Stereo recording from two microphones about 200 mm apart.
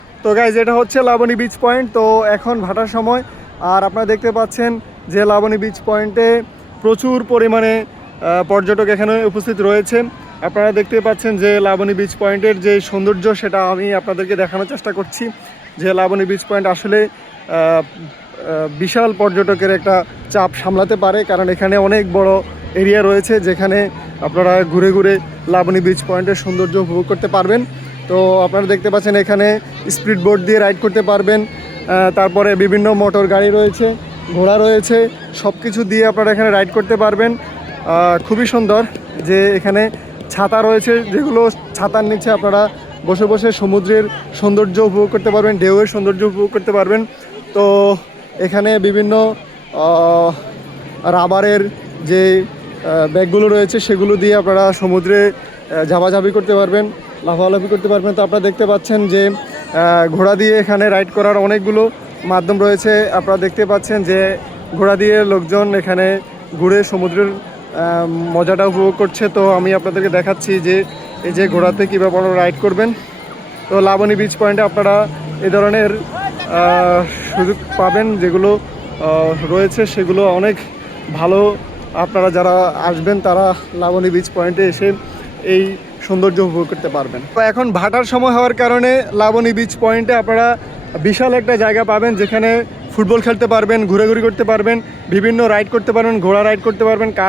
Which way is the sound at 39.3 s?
10° left (ahead or behind).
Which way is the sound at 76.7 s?
10° left (ahead or behind).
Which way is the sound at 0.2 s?
5° left (ahead or behind).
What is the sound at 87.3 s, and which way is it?
Speech, centre (ahead or behind).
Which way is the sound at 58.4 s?
30° left (ahead or behind).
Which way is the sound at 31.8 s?
10° left (ahead or behind).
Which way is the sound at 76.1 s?
15° right (ahead or behind).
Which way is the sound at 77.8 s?
10° left (ahead or behind).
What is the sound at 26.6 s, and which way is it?
Speech, 25° left (ahead or behind).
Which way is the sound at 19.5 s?
15° left (ahead or behind).